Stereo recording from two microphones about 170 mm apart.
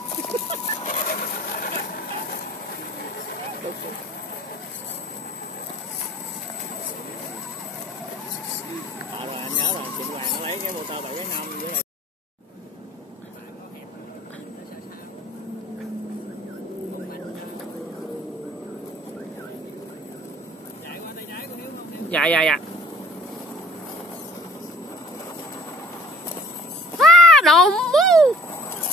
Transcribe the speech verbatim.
Ờ rồi anh nhớ rồi, chị Hoàng nó lấy cái motor bảy cái năm với lại dạ dạ dạ à, đồng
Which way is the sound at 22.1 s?
10° left (ahead or behind).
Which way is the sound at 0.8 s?
55° left (ahead or behind).